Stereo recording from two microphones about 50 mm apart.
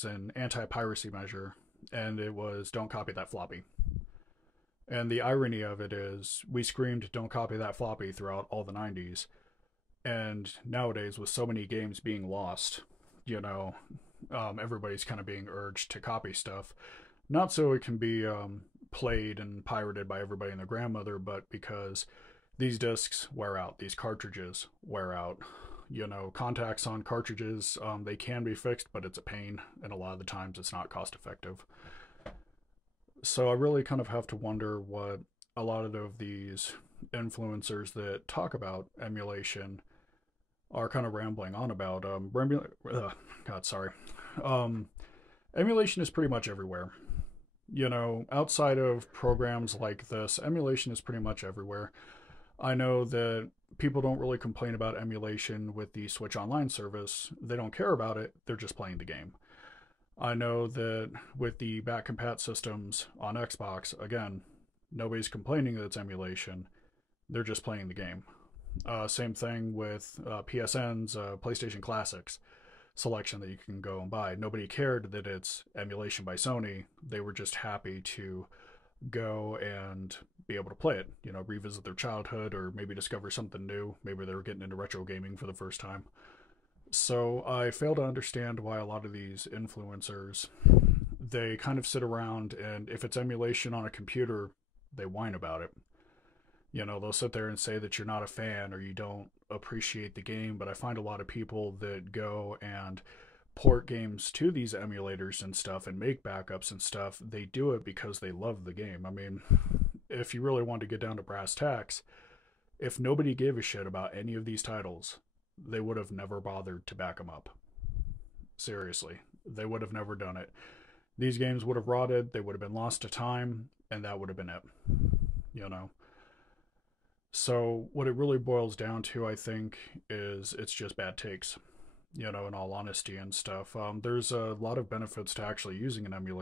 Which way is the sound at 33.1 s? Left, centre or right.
Left.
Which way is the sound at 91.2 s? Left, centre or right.
Left.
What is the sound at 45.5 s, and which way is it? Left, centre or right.
Speech, left.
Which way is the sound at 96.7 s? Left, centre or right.
Left.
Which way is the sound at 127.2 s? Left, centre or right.
Left.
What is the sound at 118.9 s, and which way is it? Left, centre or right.
Speech, left.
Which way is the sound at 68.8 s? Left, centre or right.
Left.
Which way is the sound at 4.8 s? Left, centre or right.
Left.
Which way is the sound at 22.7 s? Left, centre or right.
Left.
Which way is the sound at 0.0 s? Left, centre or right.
Left.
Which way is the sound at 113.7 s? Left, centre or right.
Left.